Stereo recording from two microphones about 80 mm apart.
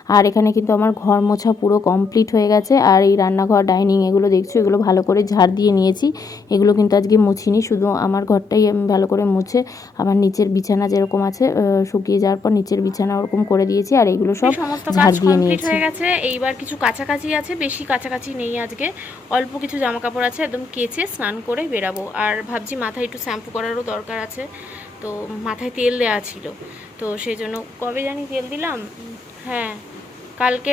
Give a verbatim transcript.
আর এখানে কিন্তু আমার ঘর মোছা পুরো কমপ্লিট হয়ে গেছে। আর এই রান্নাঘর, ডাইনিং এগুলো দেখছো, এগুলো ভালো করে ঝাড় দিয়ে নিয়েছি। এগুলো কিন্তু আজকে মুছিনি, শুধু আমার ঘরটাই আমি ভালো করে মুছে আমার নিচের বিছানা যেরকম আছে শুকিয়ে যাওয়ার পর নিচের বিছানা ওরকম করে দিয়েছি। আর এগুলো সব ঝাড় দিয়ে নিয়েছি। হয়ে গেছে। এইবার কিছু কাছাকাছি আছে, বেশি কাছাকাছি নেই আজকে, অল্প কিছু জামা কাপড় আছে, একদম কেচে স্নান করে বেরাবো। আর ভাবছি মাথায় একটু শ্যাম্পু করারও দরকার আছে, তো মাথায় তেল দেওয়া ছিল, তো সেই জন্য কবে জানি তেল দিলাম, হ্যাঁ কালকে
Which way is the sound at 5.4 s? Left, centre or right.
Left.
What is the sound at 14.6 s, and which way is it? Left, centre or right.
Speech, left.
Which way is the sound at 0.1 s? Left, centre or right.
Left.